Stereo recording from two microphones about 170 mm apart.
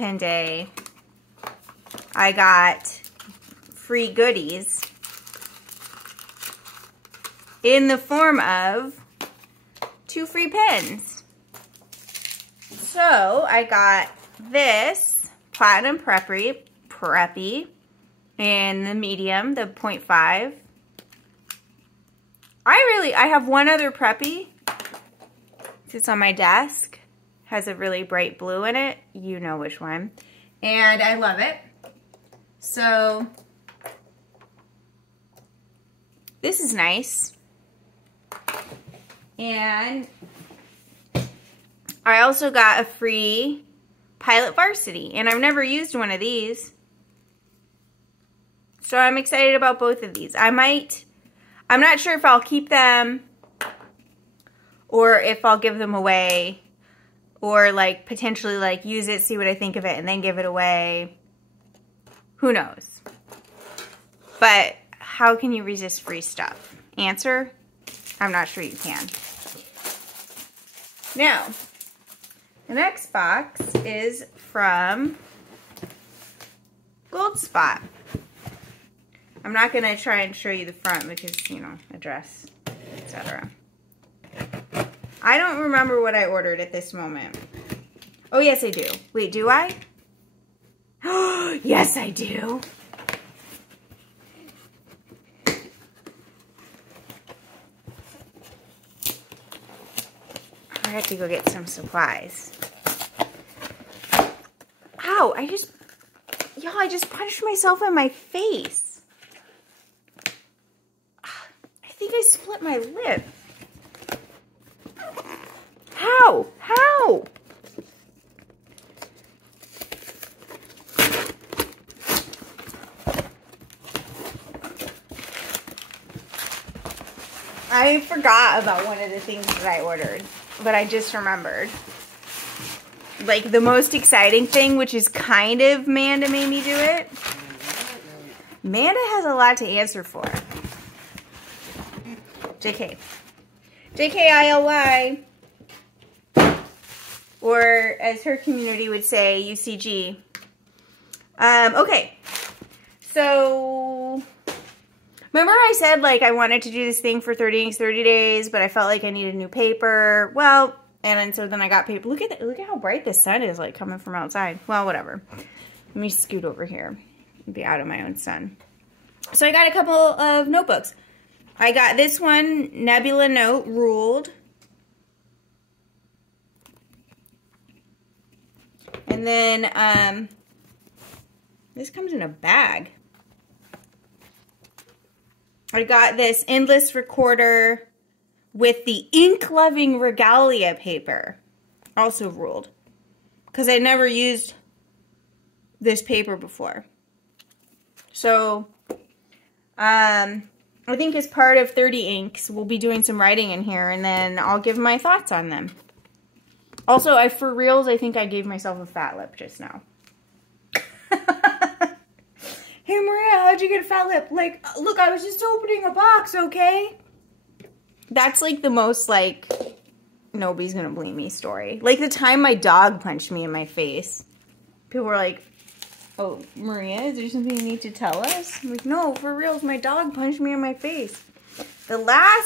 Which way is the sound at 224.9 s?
20° left (ahead or behind).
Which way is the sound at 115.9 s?
10° left (ahead or behind).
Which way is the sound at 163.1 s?
35° left (ahead or behind).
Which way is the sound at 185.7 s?
35° left (ahead or behind).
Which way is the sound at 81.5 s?
5° right (ahead or behind).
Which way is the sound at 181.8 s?
35° left (ahead or behind).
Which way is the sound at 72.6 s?
15° right (ahead or behind).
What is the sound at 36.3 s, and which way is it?
A woman's voice, 30° left (ahead or behind).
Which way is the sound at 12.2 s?
25° right (ahead or behind).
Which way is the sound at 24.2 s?
15° left (ahead or behind).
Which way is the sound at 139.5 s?
15° left (ahead or behind).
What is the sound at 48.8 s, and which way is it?
A woman's voice, 5° left (ahead or behind).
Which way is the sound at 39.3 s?
30° right (ahead or behind).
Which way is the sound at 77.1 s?
5° right (ahead or behind).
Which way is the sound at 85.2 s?
10° left (ahead or behind).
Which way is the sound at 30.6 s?
75° left (ahead or behind).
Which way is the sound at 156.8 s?
10° right (ahead or behind).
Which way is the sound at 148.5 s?
20° right (ahead or behind).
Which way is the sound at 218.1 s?
30° left (ahead or behind).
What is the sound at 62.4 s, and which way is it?
A woman's voice, 10° left (ahead or behind).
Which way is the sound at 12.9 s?
25° right (ahead or behind).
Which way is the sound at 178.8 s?
20° left (ahead or behind).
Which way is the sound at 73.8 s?
Centre (ahead or behind).